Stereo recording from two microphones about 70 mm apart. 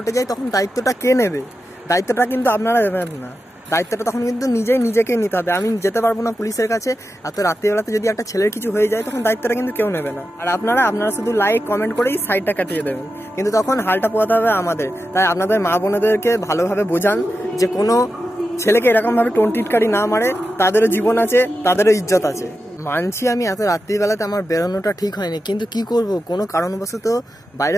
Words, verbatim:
যাই তখন দায়িত্বটা কে নেবে? দায়িত্বটা কিন্তু আপনারা দেবেন না, দায়িত্বটা তখন কিন্তু নিজেই নিজেকেই নিতে হবে। আমি যেতে পারবো না পুলিশের কাছে, এত রাত্রিবেলাতে যদি একটা ছেলের কিছু হয়ে যায় তখন দায়িত্বটা কিন্তু কেউ নেবে না। আর আপনারা আপনারা শুধু লাইক কমেন্ট করেই সাইডটা কাটিয়ে দেবেন, কিন্তু তখন হালটা পোয়াতে হবে আমাদের। তাই আপনাদের মা বোনেদেরকে ভালোভাবে বোঝান যে কোনো ছেলেকে এরকমভাবে টোনটিটকারি না মারে, তাদেরও জীবন আছে, তাদেরও ইজ্জত আছে। মানছি আমি এত রাত্রিবেলাতে আমার বেরোনোটা ঠিক হয়নি, কিন্তু কি করব, কোনো কারণবশত বাইরে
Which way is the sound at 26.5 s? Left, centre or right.
Left.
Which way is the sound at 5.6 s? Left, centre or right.
Left.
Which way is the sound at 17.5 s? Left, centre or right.
Left.